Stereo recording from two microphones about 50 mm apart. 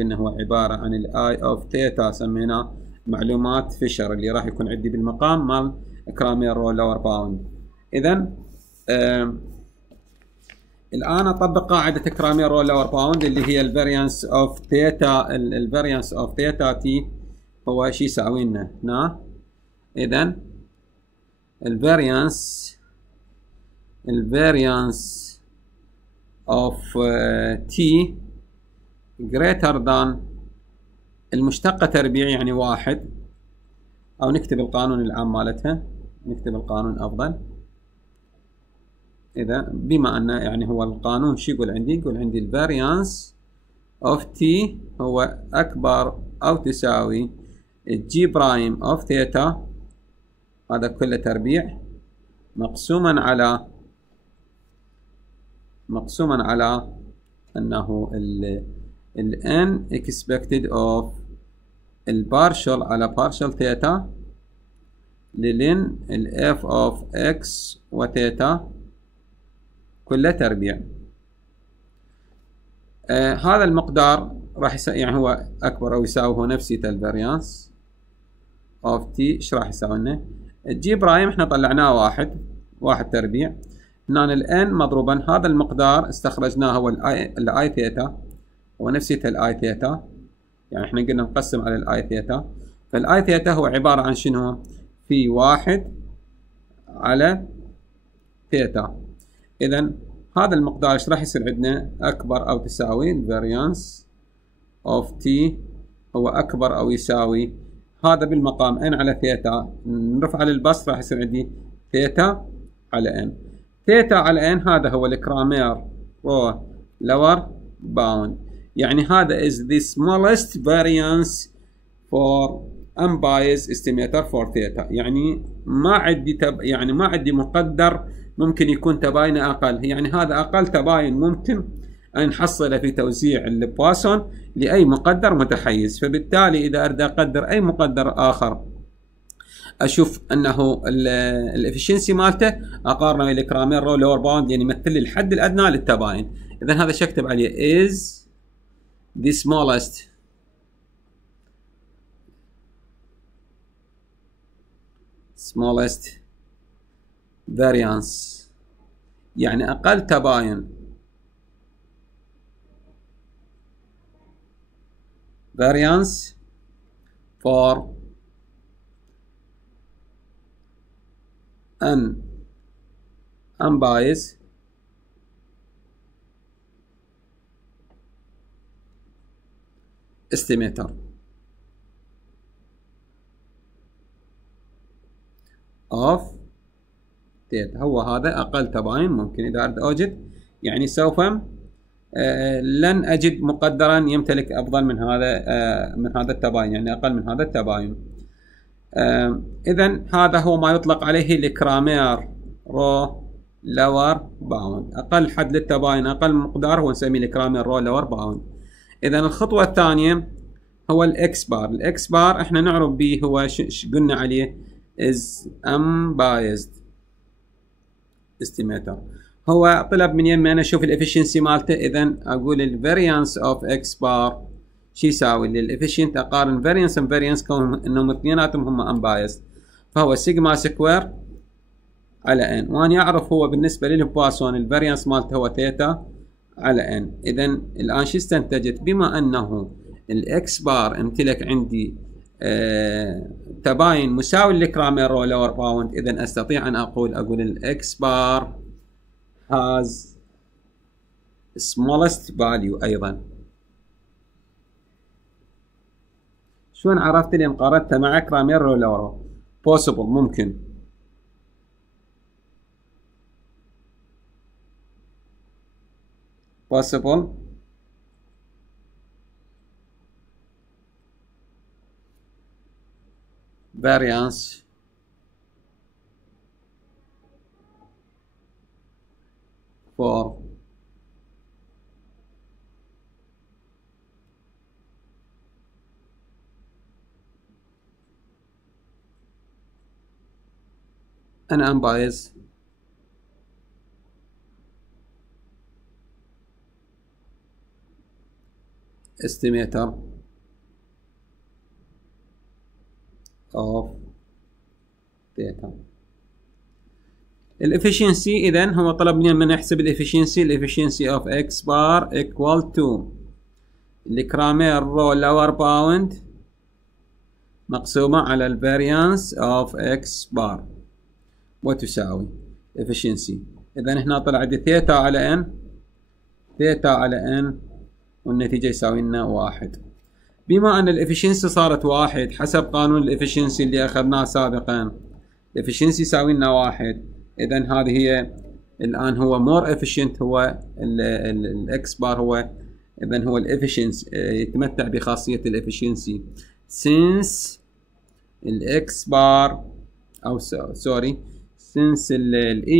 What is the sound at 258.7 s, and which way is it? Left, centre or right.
A man's voice, right.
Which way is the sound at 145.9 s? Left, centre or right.
Centre.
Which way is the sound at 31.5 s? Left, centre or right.
Centre.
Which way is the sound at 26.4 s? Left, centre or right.
Centre.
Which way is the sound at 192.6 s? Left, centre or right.
Centre.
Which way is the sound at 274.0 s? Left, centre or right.
Right.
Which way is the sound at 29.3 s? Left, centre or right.
Centre.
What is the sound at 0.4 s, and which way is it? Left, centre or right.
Speech, right.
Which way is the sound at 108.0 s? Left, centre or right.
Centre.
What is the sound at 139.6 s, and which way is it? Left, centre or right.
Speech, centre.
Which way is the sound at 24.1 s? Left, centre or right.
Centre.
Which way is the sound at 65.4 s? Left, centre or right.
Centre.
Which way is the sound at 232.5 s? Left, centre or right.
Centre.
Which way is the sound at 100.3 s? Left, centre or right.
Centre.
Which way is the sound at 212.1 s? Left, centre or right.
Centre.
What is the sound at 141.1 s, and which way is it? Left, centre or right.
Speech, centre.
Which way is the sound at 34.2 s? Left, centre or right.
Centre.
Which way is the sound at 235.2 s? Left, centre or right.
Centre.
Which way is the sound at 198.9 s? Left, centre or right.
Right.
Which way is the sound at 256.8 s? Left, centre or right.
Centre.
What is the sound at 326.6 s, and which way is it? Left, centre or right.
Speech, centre.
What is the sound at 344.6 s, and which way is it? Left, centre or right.
Speech, centre.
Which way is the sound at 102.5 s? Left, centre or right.
Centre.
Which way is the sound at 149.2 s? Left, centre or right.
Centre.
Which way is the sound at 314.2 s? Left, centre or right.
Centre.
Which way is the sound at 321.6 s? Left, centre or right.
Centre.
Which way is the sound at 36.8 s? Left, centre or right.
Centre.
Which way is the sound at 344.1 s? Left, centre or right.
Right.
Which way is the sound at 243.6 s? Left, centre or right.
Centre.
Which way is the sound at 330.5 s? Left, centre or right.
Centre.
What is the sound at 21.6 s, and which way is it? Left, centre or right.
Speech, centre.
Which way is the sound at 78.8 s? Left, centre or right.
Centre.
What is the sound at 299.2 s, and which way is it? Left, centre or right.
Speech, centre.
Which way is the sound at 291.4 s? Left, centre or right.
Centre.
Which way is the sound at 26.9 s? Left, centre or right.
Centre.